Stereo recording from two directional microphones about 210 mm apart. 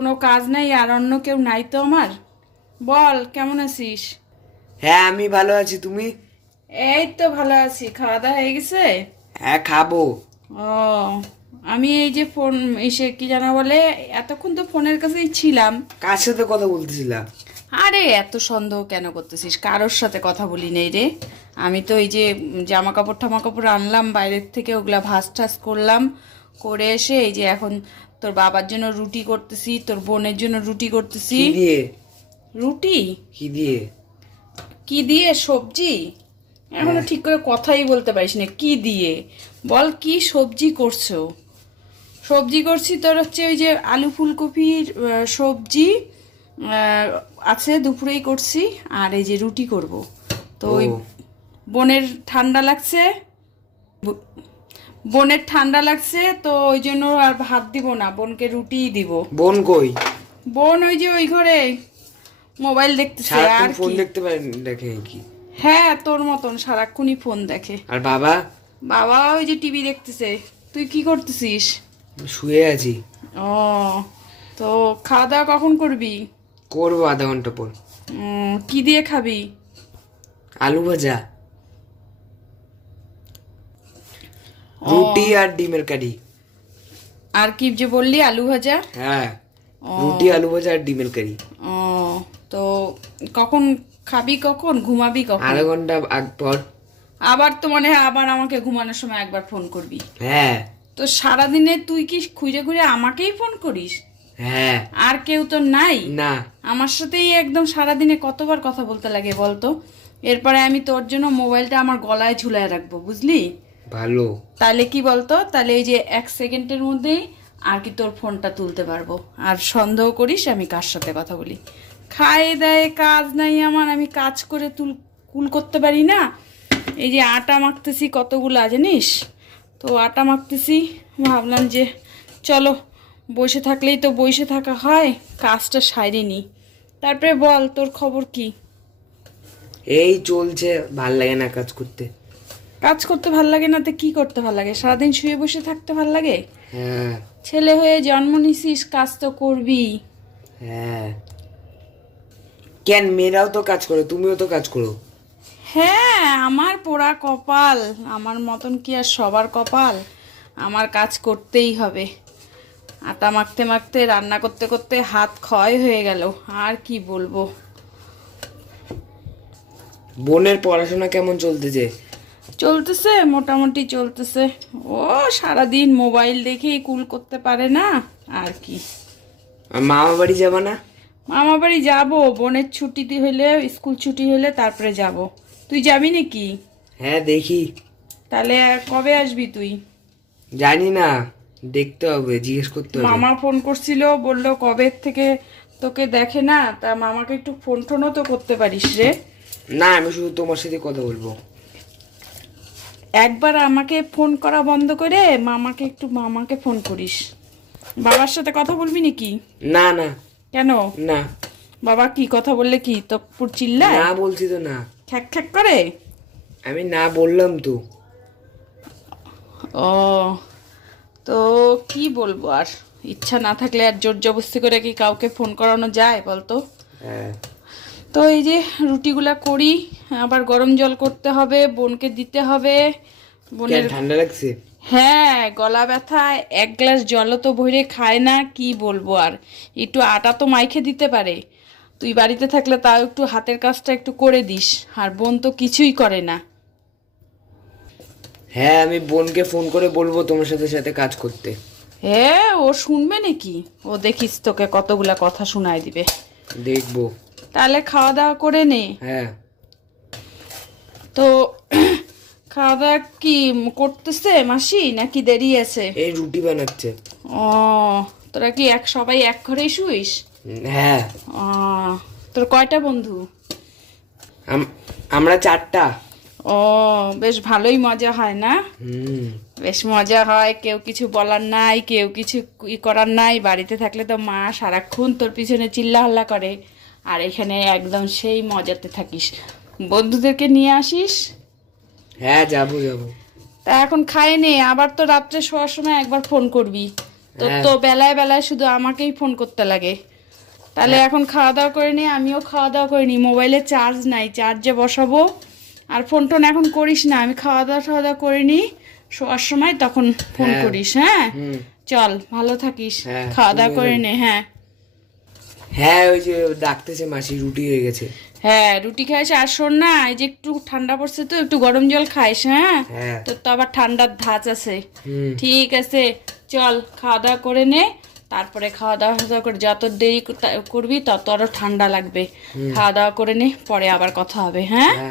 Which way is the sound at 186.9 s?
5° right (ahead or behind).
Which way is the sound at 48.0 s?
45° left (ahead or behind).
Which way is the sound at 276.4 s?
45° left (ahead or behind).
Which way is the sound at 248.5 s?
Centre (ahead or behind).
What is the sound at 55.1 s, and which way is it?
Speech, 40° left (ahead or behind).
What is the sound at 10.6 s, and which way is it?
Speech, 50° left (ahead or behind).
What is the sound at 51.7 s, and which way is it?
Speech, 45° left (ahead or behind).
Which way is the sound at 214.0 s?
5° right (ahead or behind).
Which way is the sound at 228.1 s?
40° left (ahead or behind).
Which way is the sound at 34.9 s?
45° left (ahead or behind).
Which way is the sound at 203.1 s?
45° left (ahead or behind).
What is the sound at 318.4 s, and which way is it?
A woman's voice, 50° left (ahead or behind).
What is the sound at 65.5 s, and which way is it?
A woman's voice, 45° left (ahead or behind).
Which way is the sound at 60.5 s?
45° left (ahead or behind).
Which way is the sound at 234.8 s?
50° left (ahead or behind).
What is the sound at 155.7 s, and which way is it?
A woman's voice, 35° left (ahead or behind).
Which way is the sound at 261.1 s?
40° left (ahead or behind).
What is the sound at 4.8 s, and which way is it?
Speech, centre (ahead or behind).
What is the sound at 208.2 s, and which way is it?
Speech, 45° left (ahead or behind).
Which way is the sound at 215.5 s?
40° left (ahead or behind).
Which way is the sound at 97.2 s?
55° left (ahead or behind).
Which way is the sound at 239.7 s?
40° left (ahead or behind).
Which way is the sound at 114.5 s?
40° left (ahead or behind).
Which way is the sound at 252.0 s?
45° left (ahead or behind).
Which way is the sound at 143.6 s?
50° left (ahead or behind).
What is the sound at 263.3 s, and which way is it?
Speech, 40° left (ahead or behind).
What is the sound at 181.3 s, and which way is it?
Speech, 45° left (ahead or behind).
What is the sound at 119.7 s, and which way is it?
Speech, 50° left (ahead or behind).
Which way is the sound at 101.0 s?
45° left (ahead or behind).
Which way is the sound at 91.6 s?
50° left (ahead or behind).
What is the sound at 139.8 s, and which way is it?
Speech, 5° left (ahead or behind).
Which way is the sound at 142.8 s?
45° left (ahead or behind).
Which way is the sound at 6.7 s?
50° left (ahead or behind).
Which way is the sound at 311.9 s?
40° left (ahead or behind).